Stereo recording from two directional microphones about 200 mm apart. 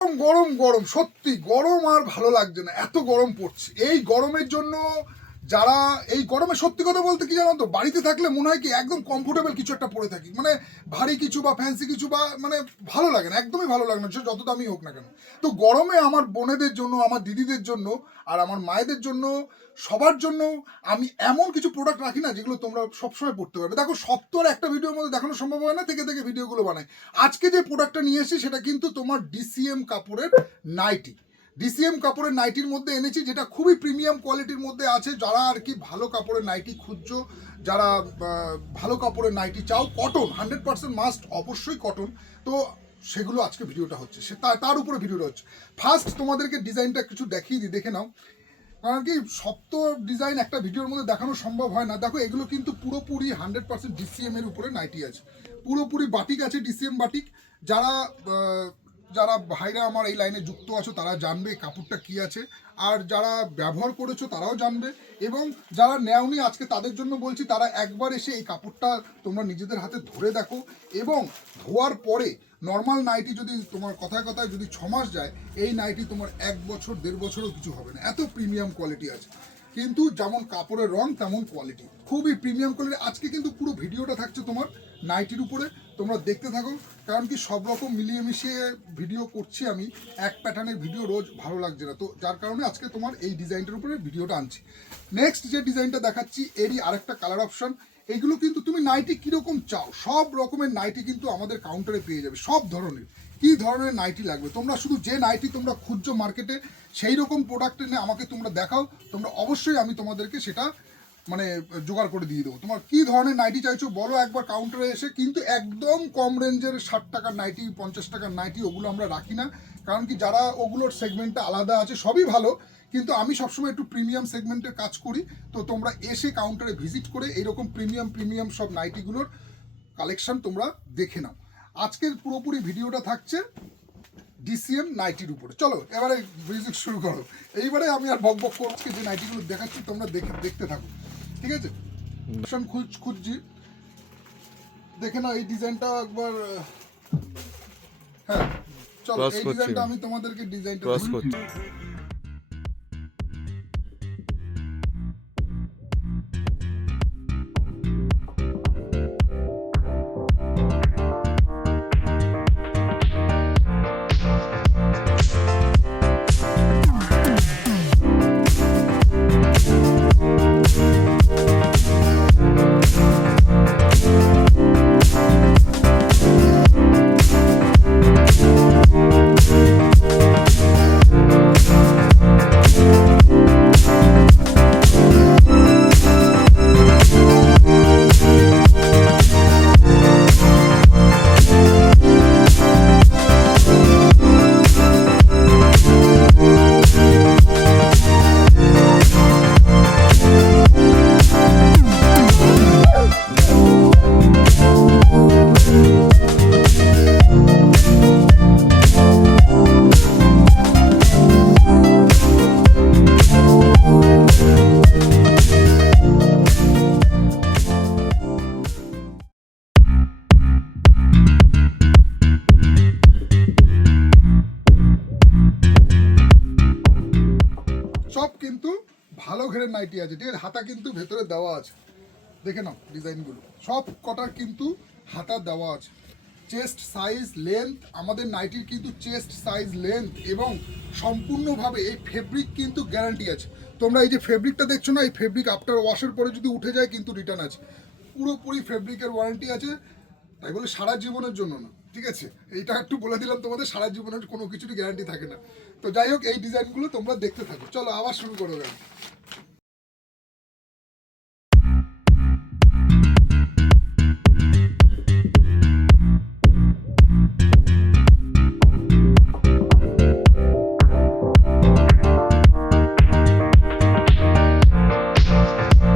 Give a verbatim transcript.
গরম গরম সত্যি গরম আর ভালো লাগছে না, এত গরম পড়ছে। এই গরমের জন্য যারা এই গরমে সত্যি কথা বলতে কি জানো তো, বাড়িতে থাকলে মনে হয় কি একদম কমফোর্টেবল কিছু একটা পরে থাকি, মানে ভারী কিছু বা ফ্যান্সি কিছু বা মানে ভালো লাগে না, একদমই ভালো লাগে না যত দামি হোক না কেন। তো গরমে আমার বোনেদের জন্য, আমার দিদিদের জন্য আর আমার মায়েদের জন্য, সবার জন্য আমি এমন কিছু প্রোডাক্ট রাখি না যেগুলো তোমরা সবসময় পড়তে পারবে। দেখো সব তো আর একটা ভিডিওর মধ্যে দেখানো সম্ভব হয় না, থেকে থেকে ভিডিওগুলো বানাই। আজকে যে প্রোডাক্টটা নিয়ে এসেছি সেটা কিন্তু তোমার ডিসিএম কাপড়ের নাইটি, ডিসিএম কাপড়ের নাইটির মধ্যে এনেছি, যেটা খুবই প্রিমিয়াম কোয়ালিটির মধ্যে আছে। যারা আর কি ভালো কাপড়ের নাইটি খুঁজছো, যারা ভালো কাপড়ের নাইটি চাও, কটন হান্ড্রেড পার্সেন্ট মাস্ট, অবশ্যই কটন, তো সেগুলো আজকে ভিডিওটা হচ্ছে, সে তার উপরে ভিডিওটা হচ্ছে। ফার্স্ট তোমাদেরকে ডিজাইনটা কিছু দেখিয়ে দিই, দেখে নাও, কারণ কি সব তো ডিজাইন একটা ভিডিওর মধ্যে দেখানো সম্ভব হয় না। দেখো এগুলো কিন্তু পুরোপুরি হান্ড্রেড পার্সেন্ট ডিসিএম এর উপরে নাইটি আছে, পুরোপুরি বাটিক আছে, ডিসিএম বাটিক। যারা যারা ভাইরা আমার এই লাইনে যুক্ত আছো তারা জানবে কাপড়টা কি আছে, আর যারা ব্যবহার করেছো তারাও জানবে, এবং যারা নেওনি আজকে তাদের জন্য বলছি, তারা একবার এসে এই কাপড়টা তোমরা নিজেদের হাতে ধরে দেখো, এবং ধোয়ার পরে নর্মাল নাইটি যদি তোমার কথায় কথায় যদি ছ মাস যায়, এই নাইটি তোমার এক বছর দেড় বছরও কিছু হবে না, এত প্রিমিয়াম কোয়ালিটি আছে। কিন্তু যেমন কাপড়ের রং তেমন কোয়ালিটি, খুবই প্রিমিয়াম কোয়ালিটি। আজকে কিন্তু পুরো ভিডিওটা থাকছে তোমার নাইটির উপরে, তোমরা দেখতে থাকো, কারণ কি সব রকম মিলিয়ে মিশিয়ে ভিডিও করছি আমি, এক প্যাটার্নের ভিডিও রোজ ভালো লাগছে না, তো যার কারণে আজকে তোমার এই ডিজাইনটার উপরে ভিডিওটা আনছি। নেক্সট যে ডিজাইনটা দেখাচ্ছি এরই আরেকটা কালার অপশন। এইগুলো কিন্তু তুমি নাইটি কীরকম চাও, সব রকমের নাইটি কিন্তু আমাদের কাউন্টারে পেয়ে যাবে, সব ধরনের, কী ধরনের নাইটি লাগবে তোমরা শুধু যে নাইটি তোমরা খুঁজছো মার্কেটে, সেই রকম প্রোডাক্ট এনে আমাকে তোমরা দেখাও, তোমরা অবশ্যই আমি তোমাদেরকে সেটা মানে জোগাড় করে দিয়ে দেবো। তোমার কী ধরনের নাইটি চাইছো বলো একবার কাউন্টারে এসে, কিন্তু একদম কম রেঞ্জের ষাট টাকার নাইটি, পঞ্চাশ টাকার নাইটি ওগুলো আমরা রাখি না, কারণ কি যারা ওগুলোর সেগমেন্টটা আলাদা আছে, সবই ভালো, কিন্তু আমি সবসময় একটু প্রিমিয়াম সেগমেন্টের কাজ করি। তো তোমরা এসে কাউন্টারে ভিজিট করে এইরকম প্রিমিয়াম প্রিমিয়াম সব নাইটিগুলোর কালেকশন তোমরা দেখে নাও। আজকের পুরোপুরি ভিডিওটা থাকছে ডিসিএম নাইটির উপরে। চলো এবারে ভিজিট শুরু করো। এইবারে আমি আর বক বক করছি, যে নাইটিগুলো দেখাচ্ছি তোমরা দেখে দেখতে থাকো, ঠিক আছে? খুঁজ খুঁজছি দেখে নাও এই ডিজাইনটা একবার। হ্যাঁ চলো এই ডিজাইনটা আমি তোমাদেরকে ডিজাইনটা ভালো ঘেরের নাইটি আছে, ঠিক আছে? হাতা কিন্তু ভেতরে দেওয়া আছে, দেখে নাও ডিজাইনগুলো, সব কটার কিন্তু হাতা দেওয়া আছে। চেস্ট সাইজ লেন্থ, আমাদের নাইটির কিন্তু চেস্ট সাইজ লেন্থ এবং সম্পূর্ণভাবে এই ফেব্রিক কিন্তু গ্যারান্টি আছে। তোমরা এই যে ফেব্রিকটা দেখছো না, এই ফেব্রিক আফটার ওয়াশের পরে যদি উঠে যায় কিন্তু রিটার্ন আছে, পুরোপুরি ফেব্রিকের ওয়ারেন্টি আছে, তাই বলে সারা জীবনের জন্য না, ঠিক আছে? এইটা একটু বলে দিলাম তোমাদের, সারা জীবনের কোনো কিছুরই গ্যারান্টি থাকে না। তো যাই হোক এই ডিজাইনগুলো তোমরা দেখতে থাকো। চলো আবার শুরু করো।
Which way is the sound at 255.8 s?
30° left (ahead or behind).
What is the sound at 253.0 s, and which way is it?
Speech, 30° left (ahead or behind).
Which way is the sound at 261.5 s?
Centre (ahead or behind).